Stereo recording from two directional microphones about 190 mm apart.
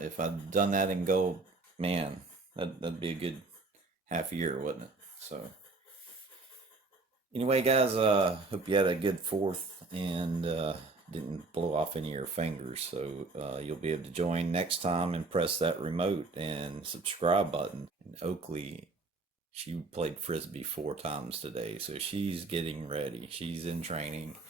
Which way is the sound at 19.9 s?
35° right (ahead or behind).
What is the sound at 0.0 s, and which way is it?
Speech, 45° right (ahead or behind).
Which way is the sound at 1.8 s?
30° right (ahead or behind).